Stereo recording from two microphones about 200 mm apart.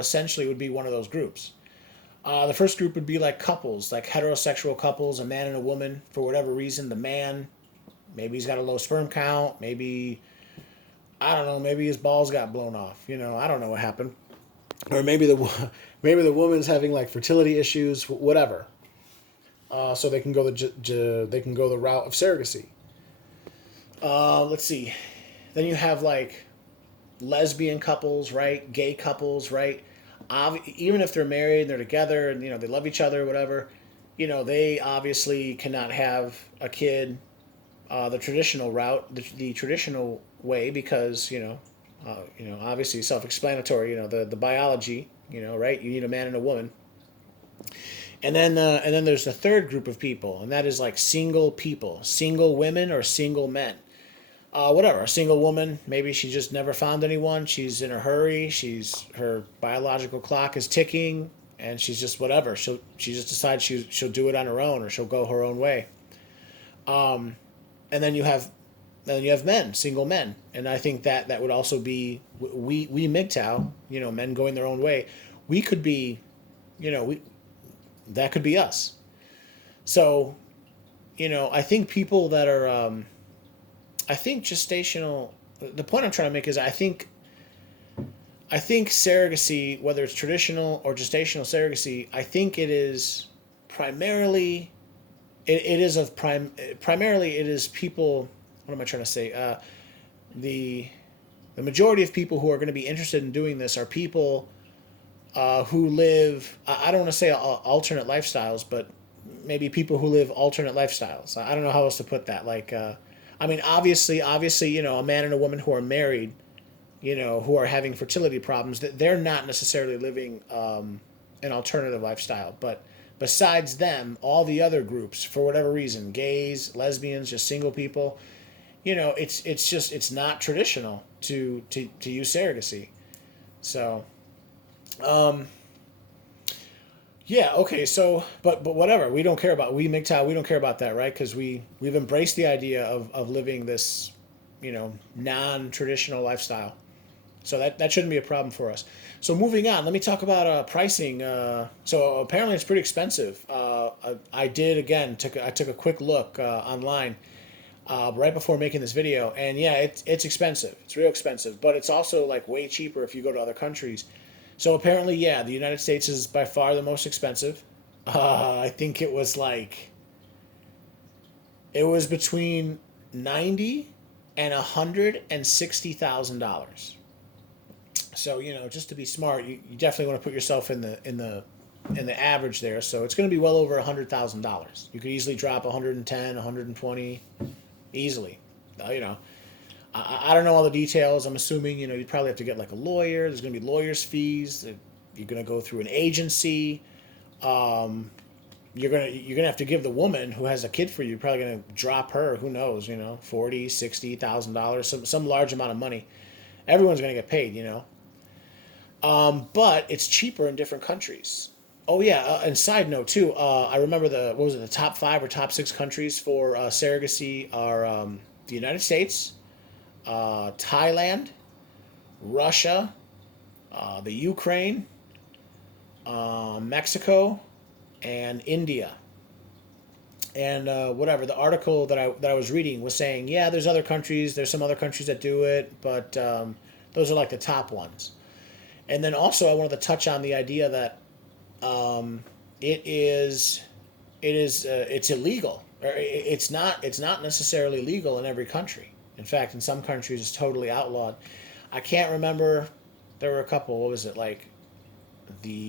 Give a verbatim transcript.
essentially would be one of those groups. Uh, the first group would be like couples, like heterosexual couples, a man and a woman. For whatever reason, the man, maybe he's got a low sperm count, maybe, I don't know, maybe his balls got blown off. You know, I don't know what happened. Or maybe the maybe the woman's having like fertility issues, whatever. Uh, so they can go the j- j- they can go the route of surrogacy. Uh, let's see. Then you have like lesbian couples, right? Gay couples, right? Ob- even if they're married and they're together and, you know, they love each other, whatever, you know, they obviously cannot have a kid uh, the traditional route, the, the traditional way, because, you know, uh, you know, obviously self-explanatory, you know, the, the biology, you know, right? You need a man and a woman. And then uh, and then there's the third group of people, and that is like single people, single women or single men. Uh, whatever, a single woman, maybe she just never found anyone, she's in a hurry, she's her biological clock is ticking, and she's just whatever, she'll she just decides she, she'll do it on her own, or she'll go her own way. Um, and then you have then you have men, single men, and I think that that would also be, we, we M G T O W, you know, men going their own way, we could be, you know, we that could be us. So, you know, I think people that are, um, I think gestational, the point I'm trying to make is I think, I think surrogacy, whether it's traditional or gestational surrogacy, I think it is primarily, it, it is of prime, primarily it is people, what am I trying to say? Uh, the, the majority of people who are going to be interested in doing this are people Uh, who live, I don't want to say alternate lifestyles, but maybe people who live alternate lifestyles. I don't know how else to put that. Like, uh, I mean, obviously, obviously, you know, a man and a woman who are married, you know, who are having fertility problems, that they're not necessarily living um, an alternative lifestyle. But besides them, all the other groups, for whatever reason, gays, lesbians, just single people, you know, it's it's just, it's not traditional to to, to use surrogacy. So... Um, yeah, okay, so, but, but whatever, we don't care about, we M G T O W, we don't care about that, right? Because we, we've embraced the idea of, of living this, you know, non-traditional lifestyle. So that, that shouldn't be a problem for us. So moving on, let me talk about uh, pricing. Uh, so apparently it's pretty expensive. Uh, I, I did, again, took I took a quick look uh, online uh, right before making this video. And yeah, it's, it's expensive. It's real expensive. But it's also like way cheaper if you go to other countries. So apparently, yeah, the United States is by far the most expensive. Uh, I think it was like, it was between ninety and a hundred and sixty thousand dollars. So, you know, just to be smart, you, you definitely want to put yourself in the in the in the average there. So it's going to be well over a hundred thousand dollars. You could easily drop one hundred and ten, one hundred and twenty, easily. Uh, you know. I don't know all the details. I'm assuming, you know, you'd probably have to get like a lawyer. There's going to be lawyer's fees. You're going to go through an agency. Um, you're going to you're going to have to give the woman who has a kid for you, you're probably going to drop her, who knows, you know, forty thousand dollars, sixty thousand dollars, some some large amount of money. Everyone's going to get paid, you know. Um, but it's cheaper in different countries. Oh, yeah, uh, and side note, too, uh, I remember the, what was it, the top five or top six countries for uh, surrogacy are um, the United States, Uh, Thailand, Russia, uh, the Ukraine, uh, Mexico, and India. And uh, whatever, the article that I that I was reading was saying, yeah, there's other countries, there's some other countries that do it, but um, those are like the top ones. And then also I wanted to touch on the idea that um, it is it is uh, it's illegal. Or it's not it's not necessarily legal in every country. In fact, in some countries, it's totally outlawed. I can't remember. There were a couple. What was it? Like the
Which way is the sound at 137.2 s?
50° left (ahead or behind).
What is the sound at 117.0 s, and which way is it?
Speech, 50° left (ahead or behind).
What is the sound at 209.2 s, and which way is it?
Speech, 50° left (ahead or behind).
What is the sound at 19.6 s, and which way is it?
Speech, 50° left (ahead or behind).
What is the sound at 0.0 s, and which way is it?
Speech, 50° left (ahead or behind).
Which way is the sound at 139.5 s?
50° left (ahead or behind).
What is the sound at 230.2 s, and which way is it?
Speech, 50° left (ahead or behind).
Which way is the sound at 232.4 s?
50° left (ahead or behind).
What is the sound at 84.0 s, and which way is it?
Speech, 50° left (ahead or behind).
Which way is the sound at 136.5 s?
50° left (ahead or behind).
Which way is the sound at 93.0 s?
50° left (ahead or behind).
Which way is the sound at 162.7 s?
50° left (ahead or behind).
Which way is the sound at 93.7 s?
50° left (ahead or behind).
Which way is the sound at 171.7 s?
50° left (ahead or behind).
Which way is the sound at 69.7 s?
50° left (ahead or behind).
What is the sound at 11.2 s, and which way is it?
Speech, 50° left (ahead or behind).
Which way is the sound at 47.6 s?
50° left (ahead or behind).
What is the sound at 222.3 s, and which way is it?
Speech, 50° left (ahead or behind).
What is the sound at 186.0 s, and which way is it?
Speech, 50° left (ahead or behind).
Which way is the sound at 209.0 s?
50° left (ahead or behind).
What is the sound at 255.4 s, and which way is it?
Speech, 50° left (ahead or behind).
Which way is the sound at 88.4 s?
50° left (ahead or behind).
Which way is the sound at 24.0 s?
50° left (ahead or behind).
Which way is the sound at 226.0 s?
50° left (ahead or behind).